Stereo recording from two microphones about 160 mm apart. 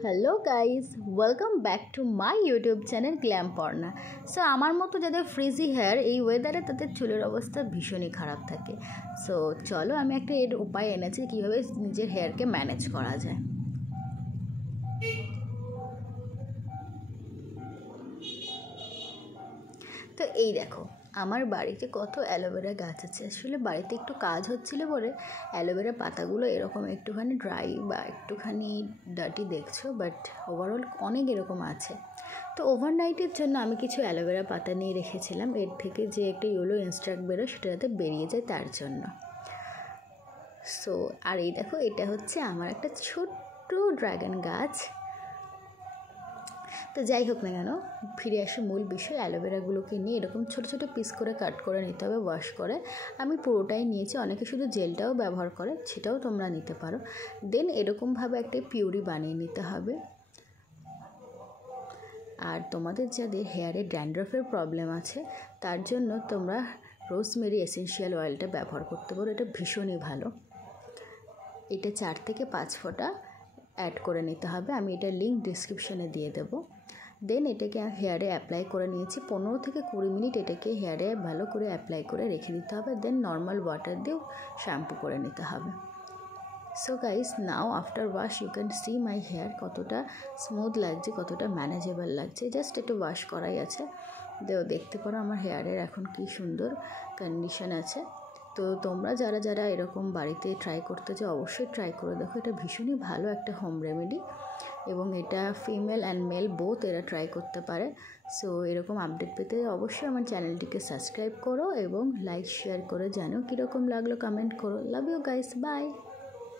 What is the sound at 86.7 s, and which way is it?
A woman's voice, 15° left (ahead or behind).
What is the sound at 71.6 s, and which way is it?
A woman's voice, 20° left (ahead or behind).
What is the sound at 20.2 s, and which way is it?
A woman's voice, 15° left (ahead or behind).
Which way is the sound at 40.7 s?
20° left (ahead or behind).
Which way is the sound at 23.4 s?
15° left (ahead or behind).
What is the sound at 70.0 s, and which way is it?
Speech, 20° left (ahead or behind).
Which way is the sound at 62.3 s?
20° left (ahead or behind).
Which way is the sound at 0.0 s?
20° left (ahead or behind).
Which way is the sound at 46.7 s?
15° left (ahead or behind).